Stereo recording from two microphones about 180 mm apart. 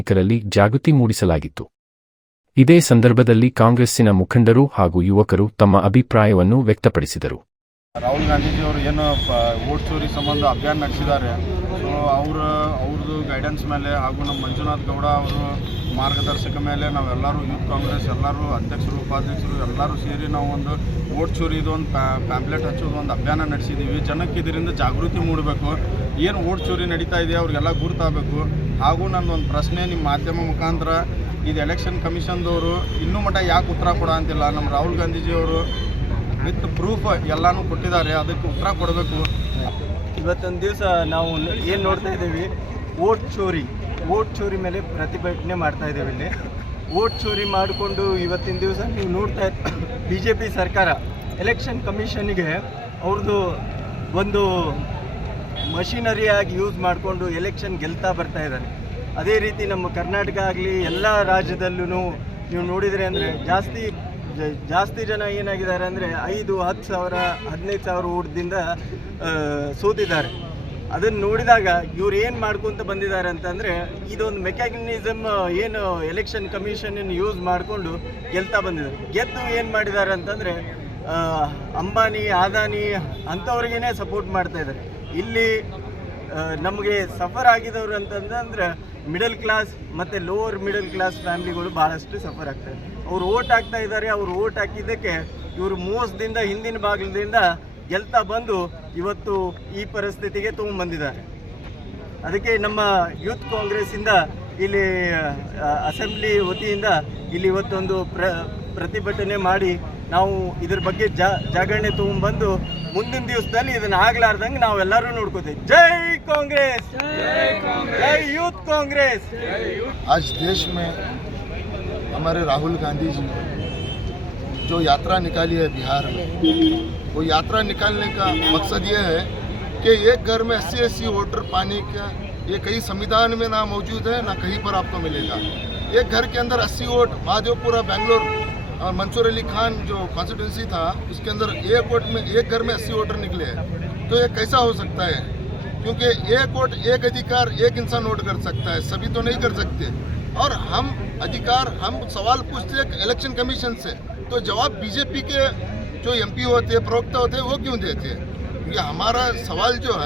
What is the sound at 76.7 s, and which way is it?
Speech, 20° right (ahead or behind).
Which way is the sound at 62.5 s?
5° left (ahead or behind).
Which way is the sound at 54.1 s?
5° left (ahead or behind).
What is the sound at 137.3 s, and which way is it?
A man's voice, 10° right (ahead or behind).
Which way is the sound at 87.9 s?
10° left (ahead or behind).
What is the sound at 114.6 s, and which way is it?
Speech, 10° left (ahead or behind).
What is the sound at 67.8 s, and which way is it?
Speech, 5° left (ahead or behind).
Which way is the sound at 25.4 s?
5° right (ahead or behind).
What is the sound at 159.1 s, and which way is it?
Speech, 30° right (ahead or behind).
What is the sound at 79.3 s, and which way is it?
Speech, centre (ahead or behind).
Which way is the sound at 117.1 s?
80° right.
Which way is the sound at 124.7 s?
10° right (ahead or behind).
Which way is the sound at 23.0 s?
10° right (ahead or behind).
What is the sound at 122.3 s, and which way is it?
Speech, 5° right (ahead or behind).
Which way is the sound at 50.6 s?
Centre (ahead or behind).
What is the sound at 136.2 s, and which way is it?
Speech, 5° right (ahead or behind).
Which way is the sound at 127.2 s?
5° right (ahead or behind).